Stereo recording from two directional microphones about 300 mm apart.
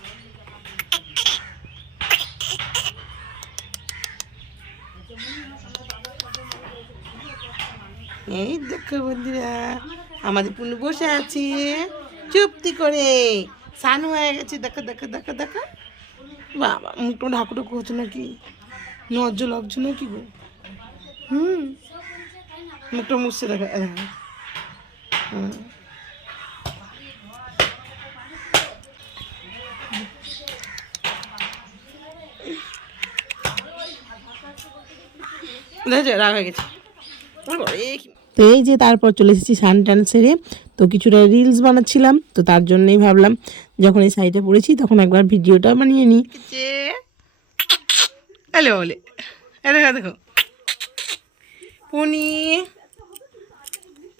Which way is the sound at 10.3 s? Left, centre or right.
Centre.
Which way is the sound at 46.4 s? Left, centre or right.
Centre.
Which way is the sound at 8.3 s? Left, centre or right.
Centre.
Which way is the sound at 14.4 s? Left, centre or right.
Right.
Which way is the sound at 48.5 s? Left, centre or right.
Centre.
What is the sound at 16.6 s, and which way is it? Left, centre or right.
Speech, centre.